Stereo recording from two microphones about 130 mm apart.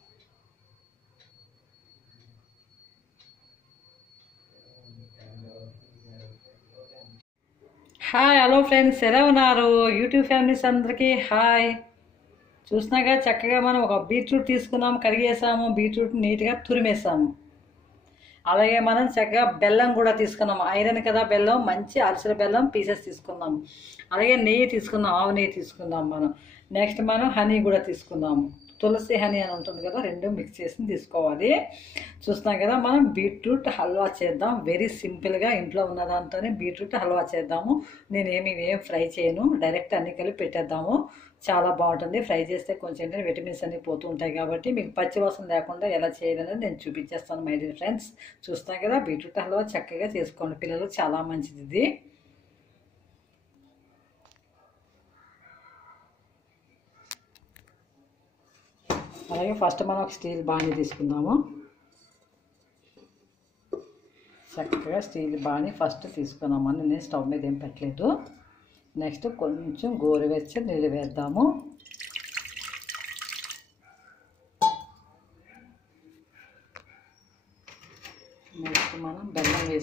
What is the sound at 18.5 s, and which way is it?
A woman's voice, 10° left (ahead or behind).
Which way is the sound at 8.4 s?
Centre (ahead or behind).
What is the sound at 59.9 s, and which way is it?
Speech, 25° left (ahead or behind).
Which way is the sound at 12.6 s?
5° right (ahead or behind).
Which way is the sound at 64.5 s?
20° left (ahead or behind).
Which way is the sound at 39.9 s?
10° left (ahead or behind).